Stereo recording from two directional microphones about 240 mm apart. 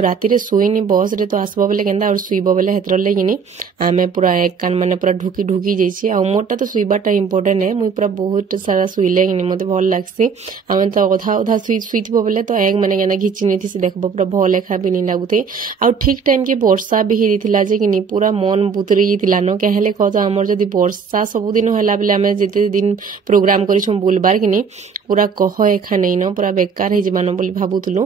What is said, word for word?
राति रे सुईनी बस रे तो आसबो बेले केंदा और सुईबो बेले हेतर लेकिनी आमे पूरा एक कान माने पूरा ढुकी ढुकी जाईछि आ मोटा तो सुईबाटा इंपोर्टेंट है मुई पूरा बहुत सारा सुईले किनी मते भल लागसी आमे तो अधा अधा सुई सुईथिबो बेले तो एक माने केना घिची नेथि से देखबो पूरा भल लेखा भी नि लागुते आ ठीक टाइम के वर्षा भी हिथिला जे किनी पूरा मन बुतरी थिला न कहले कह हमर जदी वर्षा सब दिन होला बेले आमे जेते दिन प्रोग्राम करिछम बुलबार किनी पूरा कह एखा नै न पूरा बेकार हे जबान बोली भाबुतलु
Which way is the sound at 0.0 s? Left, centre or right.
Right.